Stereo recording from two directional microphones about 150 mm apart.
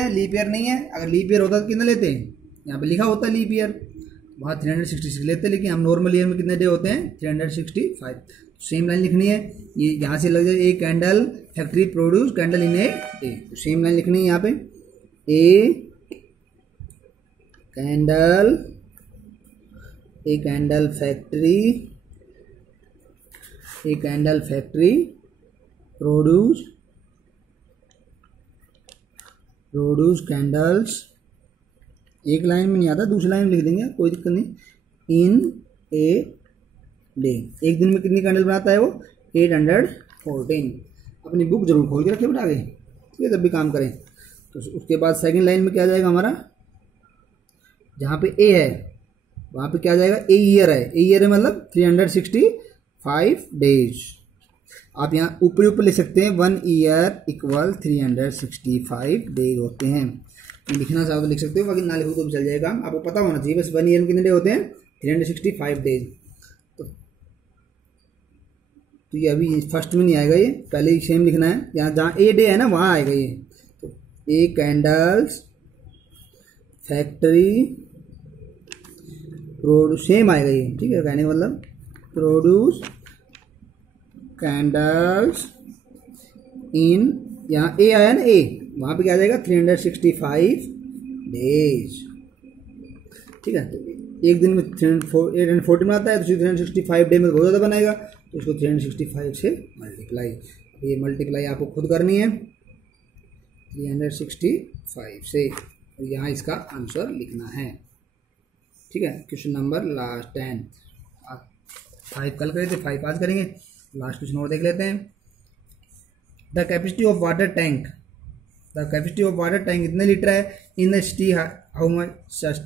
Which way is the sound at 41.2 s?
5° left (ahead or behind).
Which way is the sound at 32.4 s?
10° left (ahead or behind).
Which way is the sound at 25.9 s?
10° right (ahead or behind).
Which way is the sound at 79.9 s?
15° left (ahead or behind).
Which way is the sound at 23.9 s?
5° left (ahead or behind).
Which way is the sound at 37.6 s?
10° left (ahead or behind).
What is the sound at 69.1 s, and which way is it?
Speech, 10° left (ahead or behind).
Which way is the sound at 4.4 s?
10° left (ahead or behind).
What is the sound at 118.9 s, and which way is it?
Speech, 15° left (ahead or behind).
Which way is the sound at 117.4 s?
15° left (ahead or behind).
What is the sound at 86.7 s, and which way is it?
Speech, 15° left (ahead or behind).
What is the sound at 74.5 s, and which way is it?
Speech, 20° left (ahead or behind).